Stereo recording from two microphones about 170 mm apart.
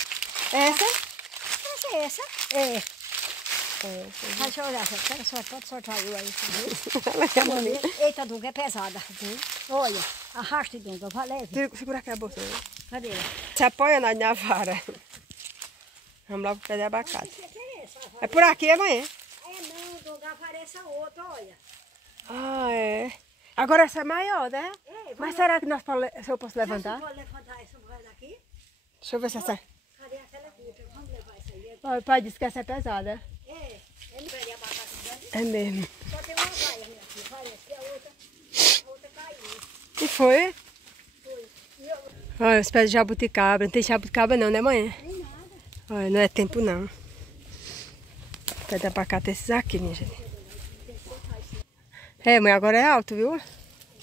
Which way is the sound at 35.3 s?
10° left (ahead or behind).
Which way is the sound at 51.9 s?
15° left (ahead or behind).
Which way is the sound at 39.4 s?
Centre (ahead or behind).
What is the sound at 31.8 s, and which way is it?
Speech, 5° left (ahead or behind).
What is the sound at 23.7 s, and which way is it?
Speech, 10° left (ahead or behind).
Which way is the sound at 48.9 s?
10° left (ahead or behind).